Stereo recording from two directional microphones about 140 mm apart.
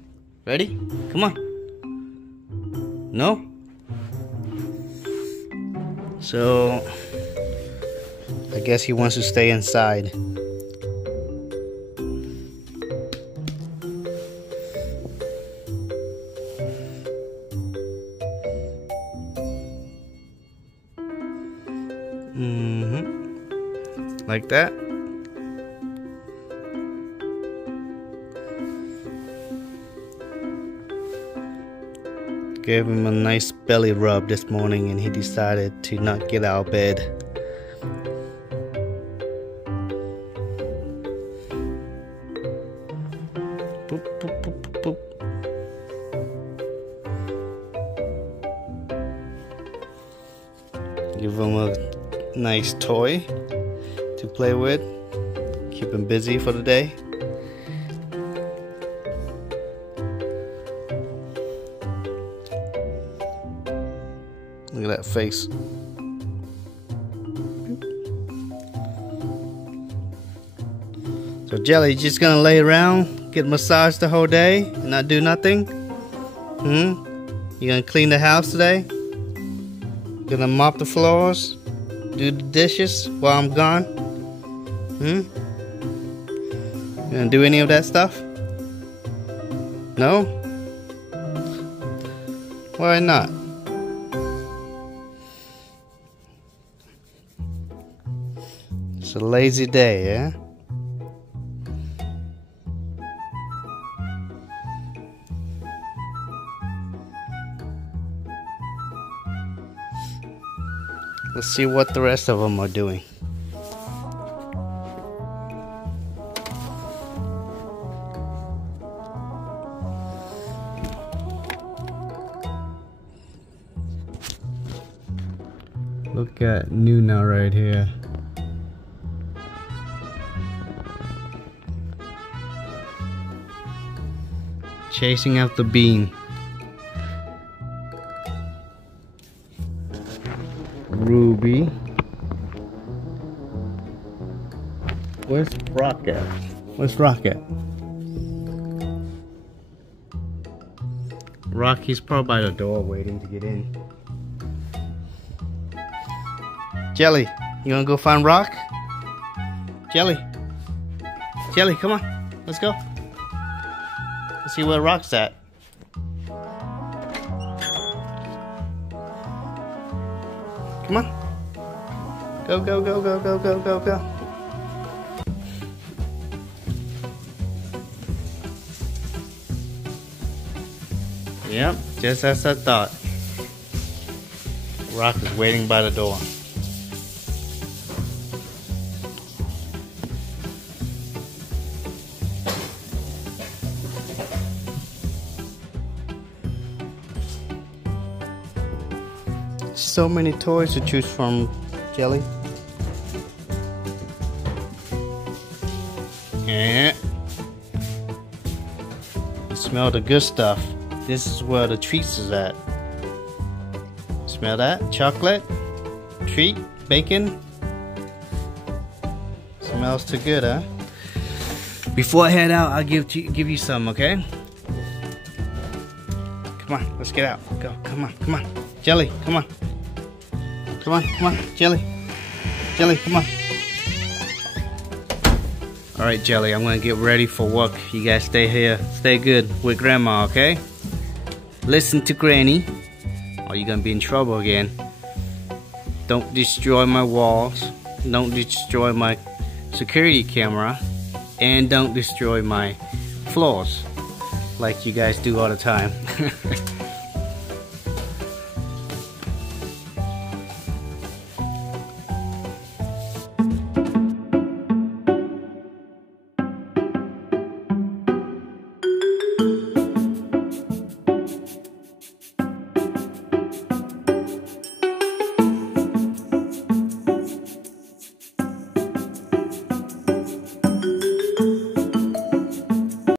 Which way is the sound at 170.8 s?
10° right (ahead or behind).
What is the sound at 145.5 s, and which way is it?
Speech, centre (ahead or behind).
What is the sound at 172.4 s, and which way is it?
Music, 10° right (ahead or behind).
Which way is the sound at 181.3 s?
5° right (ahead or behind).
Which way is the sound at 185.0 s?
15° right (ahead or behind).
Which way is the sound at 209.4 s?
10° right (ahead or behind).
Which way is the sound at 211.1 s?
20° right (ahead or behind).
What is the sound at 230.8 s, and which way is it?
Speech, 10° left (ahead or behind).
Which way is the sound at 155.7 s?
Centre (ahead or behind).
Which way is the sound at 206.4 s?
15° right (ahead or behind).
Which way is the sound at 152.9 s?
25° right (ahead or behind).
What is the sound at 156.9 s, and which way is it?
Speech, 10° right (ahead or behind).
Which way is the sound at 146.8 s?
30° right (ahead or behind).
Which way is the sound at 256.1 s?
15° right (ahead or behind).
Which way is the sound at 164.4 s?
5° right (ahead or behind).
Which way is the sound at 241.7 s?
15° right (ahead or behind).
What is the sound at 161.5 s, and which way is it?
Speech, 10° right (ahead or behind).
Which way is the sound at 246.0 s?
15° right (ahead or behind).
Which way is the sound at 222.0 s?
20° right (ahead or behind).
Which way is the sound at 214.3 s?
15° right (ahead or behind).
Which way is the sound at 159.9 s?
10° right (ahead or behind).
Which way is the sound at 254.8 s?
30° right (ahead or behind).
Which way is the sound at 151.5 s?
10° right (ahead or behind).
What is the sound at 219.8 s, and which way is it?
Speech, 10° right (ahead or behind).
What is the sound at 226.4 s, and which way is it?
Speech, 5° right (ahead or behind).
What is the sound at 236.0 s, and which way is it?
Speech, 15° right (ahead or behind).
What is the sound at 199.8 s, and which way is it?
Speech, 25° right (ahead or behind).